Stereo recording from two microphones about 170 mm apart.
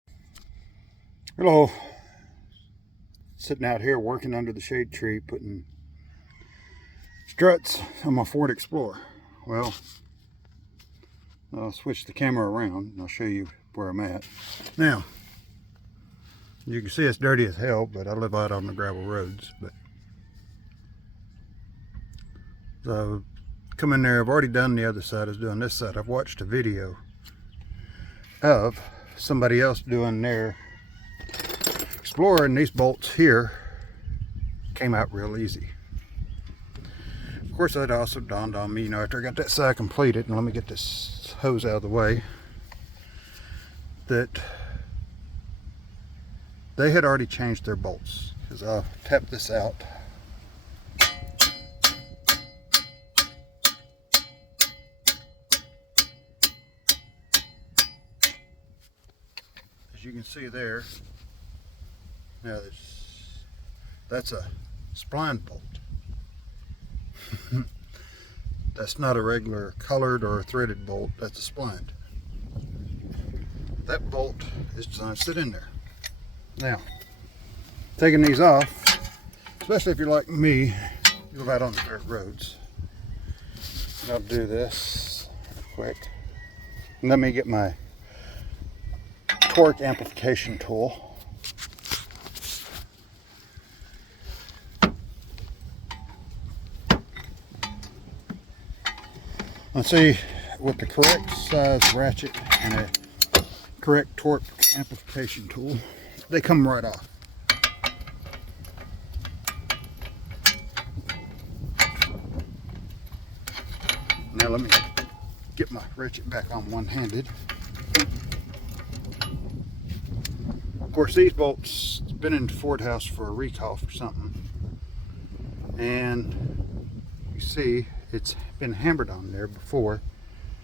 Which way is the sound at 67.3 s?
30° right (ahead or behind).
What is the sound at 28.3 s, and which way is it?
Speech, 10° right (ahead or behind).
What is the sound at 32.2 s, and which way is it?
Speech, 10° right (ahead or behind).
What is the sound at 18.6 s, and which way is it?
Speech, 5° left (ahead or behind).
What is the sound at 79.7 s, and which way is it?
Speech, 30° right (ahead or behind).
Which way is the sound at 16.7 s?
15° right (ahead or behind).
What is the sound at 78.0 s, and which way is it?
Speech, 15° right (ahead or behind).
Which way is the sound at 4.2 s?
15° right (ahead or behind).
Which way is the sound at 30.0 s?
Centre (ahead or behind).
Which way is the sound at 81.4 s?
20° right (ahead or behind).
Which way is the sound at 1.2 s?
15° right (ahead or behind).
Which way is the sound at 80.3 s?
50° right (ahead or behind).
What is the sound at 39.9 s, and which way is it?
Speech, 5° left (ahead or behind).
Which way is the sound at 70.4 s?
25° right (ahead or behind).